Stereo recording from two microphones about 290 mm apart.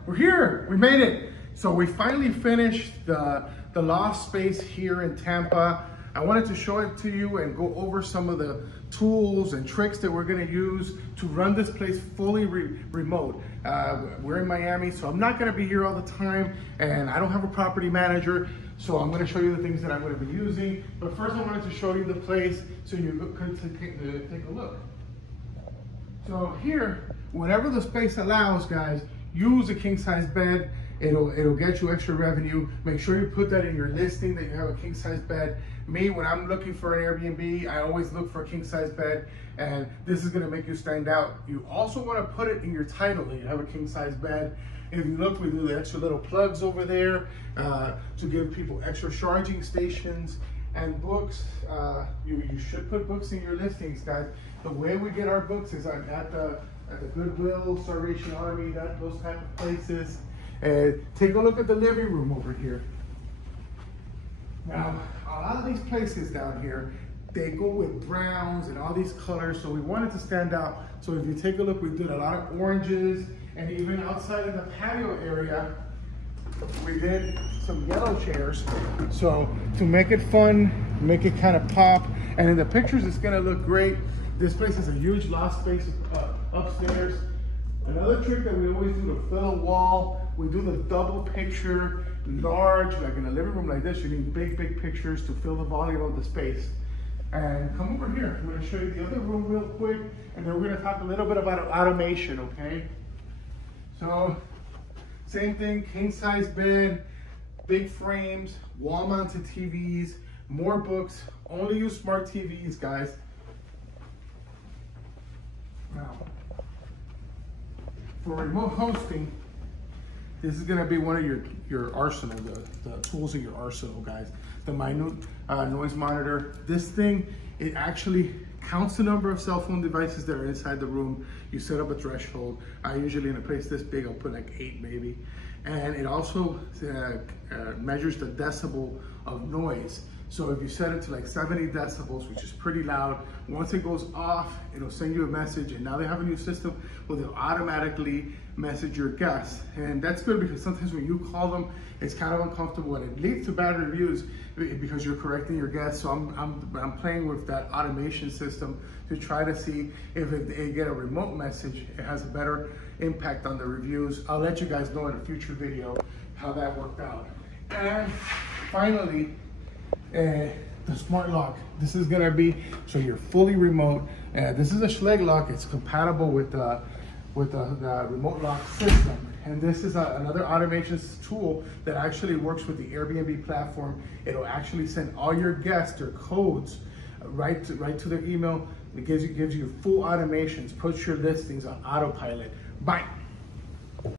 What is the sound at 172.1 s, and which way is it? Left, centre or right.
Speech, right.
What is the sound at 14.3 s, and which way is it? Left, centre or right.
A man's voice, centre.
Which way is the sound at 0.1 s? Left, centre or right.
Centre.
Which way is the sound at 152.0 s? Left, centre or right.
Centre.